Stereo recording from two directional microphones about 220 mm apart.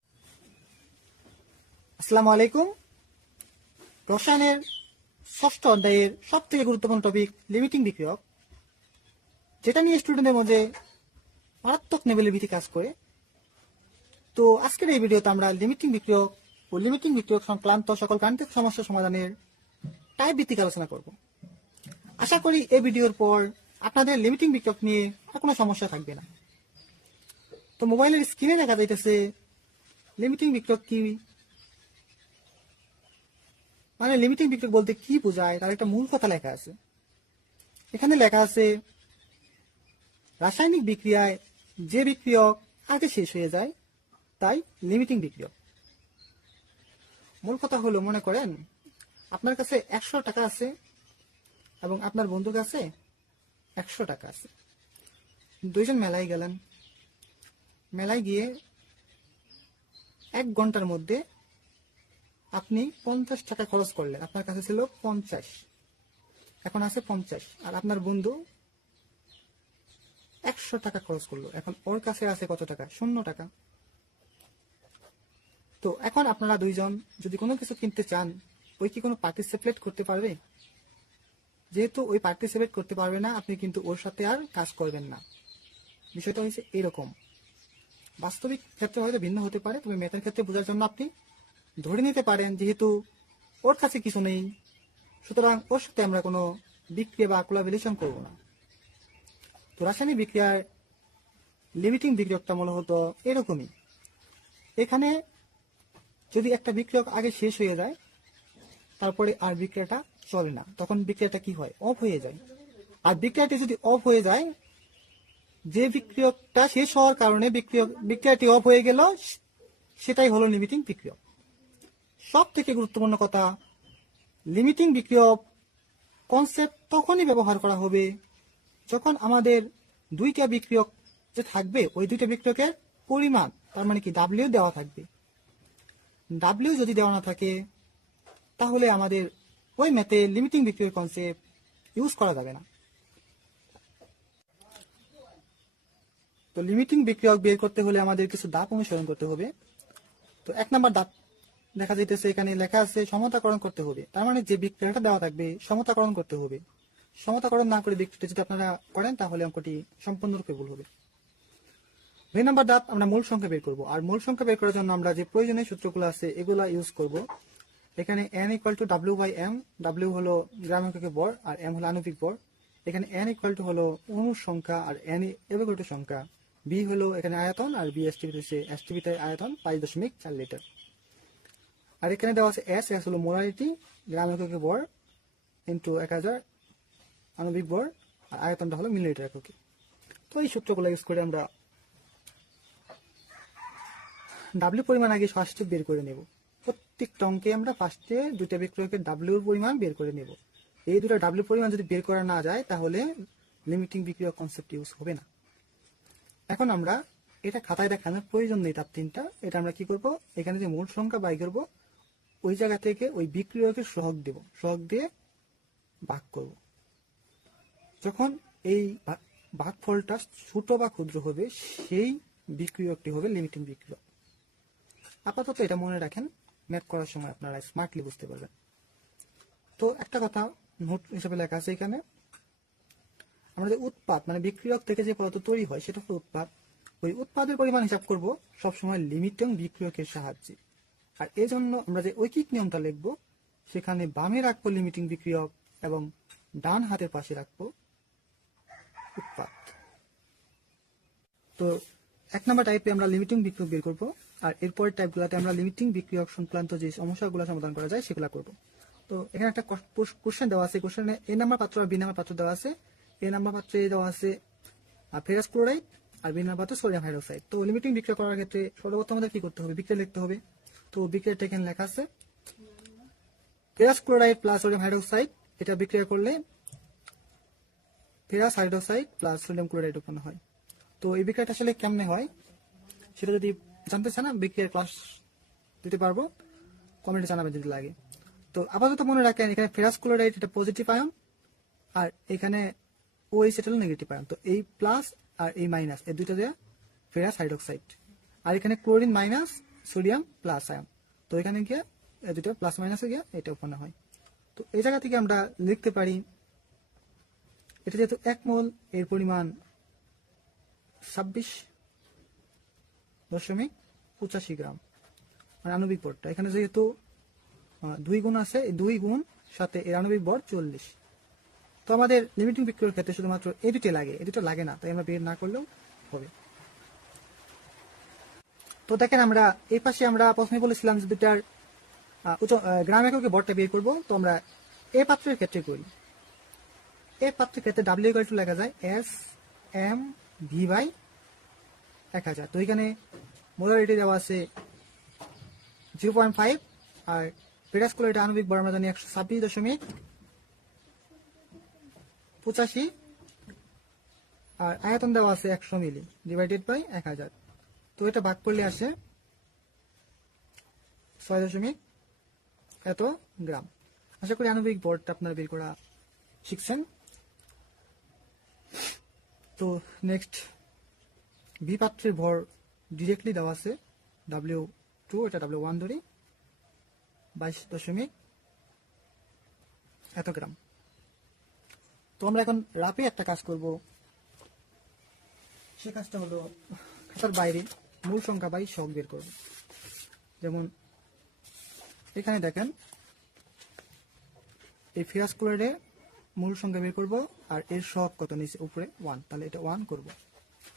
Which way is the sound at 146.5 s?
40° right (ahead or behind).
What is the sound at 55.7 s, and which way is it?
Speech, 40° right (ahead or behind).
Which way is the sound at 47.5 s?
40° right (ahead or behind).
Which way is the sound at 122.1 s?
35° right (ahead or behind).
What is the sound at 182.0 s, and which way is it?
Speech, 40° right (ahead or behind).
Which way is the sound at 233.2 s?
40° right (ahead or behind).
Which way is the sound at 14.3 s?
35° right (ahead or behind).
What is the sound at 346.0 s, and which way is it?
Speech, 40° right (ahead or behind).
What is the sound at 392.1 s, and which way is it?
Speech, 40° right (ahead or behind).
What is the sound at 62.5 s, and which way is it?
Speech, 40° right (ahead or behind).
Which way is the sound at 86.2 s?
35° right (ahead or behind).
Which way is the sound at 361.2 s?
45° right (ahead or behind).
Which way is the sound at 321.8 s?
45° right (ahead or behind).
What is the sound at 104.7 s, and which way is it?
Speech, 35° right (ahead or behind).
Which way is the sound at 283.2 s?
35° right (ahead or behind).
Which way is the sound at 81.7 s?
35° right (ahead or behind).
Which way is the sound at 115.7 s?
35° right (ahead or behind).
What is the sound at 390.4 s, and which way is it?
Speech, 50° right (ahead or behind).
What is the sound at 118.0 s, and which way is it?
Speech, 35° right (ahead or behind).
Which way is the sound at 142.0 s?
35° right (ahead or behind).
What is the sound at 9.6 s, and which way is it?
Speech, 35° right (ahead or behind).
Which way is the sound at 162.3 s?
45° right (ahead or behind).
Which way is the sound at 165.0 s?
40° right (ahead or behind).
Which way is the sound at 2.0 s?
35° right (ahead or behind).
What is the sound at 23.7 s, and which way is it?
Speech, 35° right (ahead or behind).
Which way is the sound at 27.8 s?
35° right (ahead or behind).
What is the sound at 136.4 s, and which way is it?
Speech, 35° right (ahead or behind).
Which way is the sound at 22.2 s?
35° right (ahead or behind).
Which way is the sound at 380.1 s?
40° right (ahead or behind).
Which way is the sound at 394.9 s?
40° right (ahead or behind).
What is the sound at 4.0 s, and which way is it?
Speech, 35° right (ahead or behind).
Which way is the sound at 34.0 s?
35° right (ahead or behind).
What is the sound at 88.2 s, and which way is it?
Speech, 35° right (ahead or behind).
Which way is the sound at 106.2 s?
35° right (ahead or behind).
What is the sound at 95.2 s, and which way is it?
Speech, 35° right (ahead or behind).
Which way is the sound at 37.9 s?
35° right (ahead or behind).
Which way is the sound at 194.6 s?
40° right (ahead or behind).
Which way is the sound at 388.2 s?
50° right (ahead or behind).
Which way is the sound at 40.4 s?
35° right (ahead or behind).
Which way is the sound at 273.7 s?
45° right (ahead or behind).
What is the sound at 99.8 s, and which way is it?
Speech, 35° right (ahead or behind).